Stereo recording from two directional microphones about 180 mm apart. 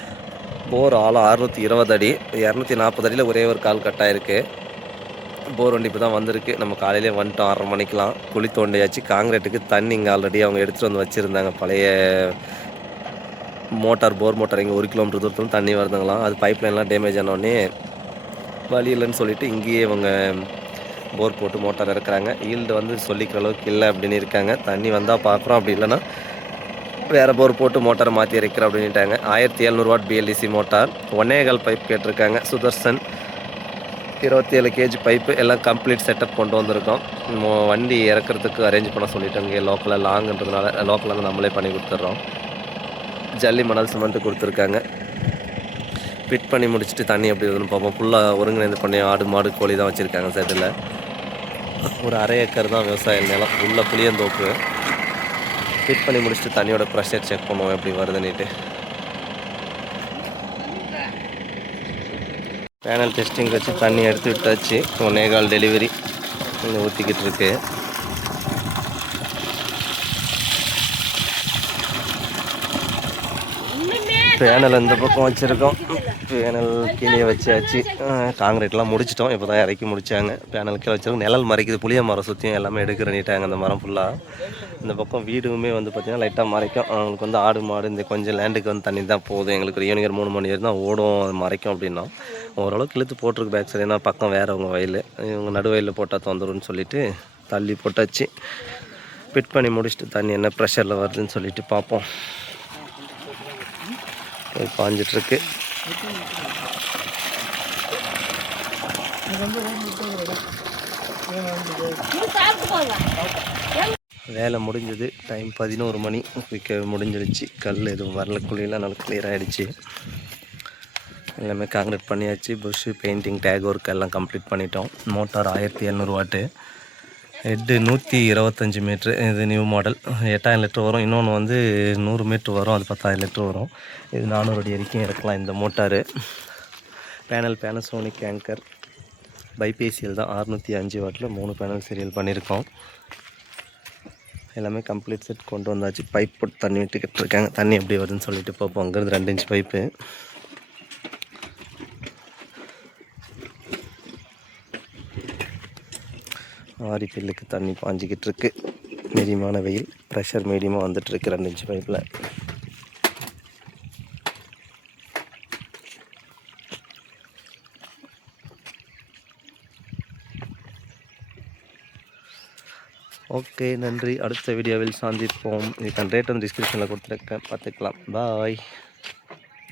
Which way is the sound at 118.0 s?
15° right (ahead or behind).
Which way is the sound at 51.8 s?
10° right (ahead or behind).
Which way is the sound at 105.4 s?
10° left (ahead or behind).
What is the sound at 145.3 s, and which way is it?
Speech, 15° left (ahead or behind).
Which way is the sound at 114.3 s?
5° right (ahead or behind).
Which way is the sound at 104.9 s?
15° left (ahead or behind).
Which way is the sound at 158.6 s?
55° right (ahead or behind).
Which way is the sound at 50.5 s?
10° right (ahead or behind).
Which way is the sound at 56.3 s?
5° left (ahead or behind).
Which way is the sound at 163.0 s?
25° left (ahead or behind).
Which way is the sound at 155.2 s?
40° right (ahead or behind).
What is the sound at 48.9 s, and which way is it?
Speech, centre (ahead or behind).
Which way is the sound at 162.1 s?
20° left (ahead or behind).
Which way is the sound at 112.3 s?
20° right (ahead or behind).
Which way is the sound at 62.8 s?
5° right (ahead or behind).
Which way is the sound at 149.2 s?
5° left (ahead or behind).